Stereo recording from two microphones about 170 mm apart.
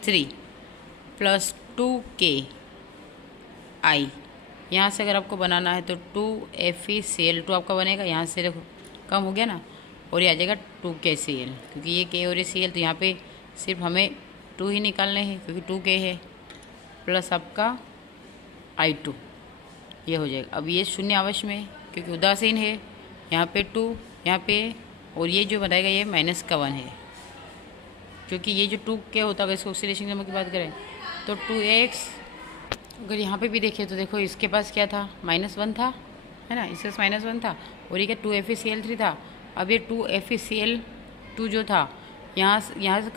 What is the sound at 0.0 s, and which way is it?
A woman's voice, 35° left (ahead or behind).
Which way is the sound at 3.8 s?
35° left (ahead or behind).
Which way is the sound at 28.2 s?
25° left (ahead or behind).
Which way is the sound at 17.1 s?
20° left (ahead or behind).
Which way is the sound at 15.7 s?
35° left (ahead or behind).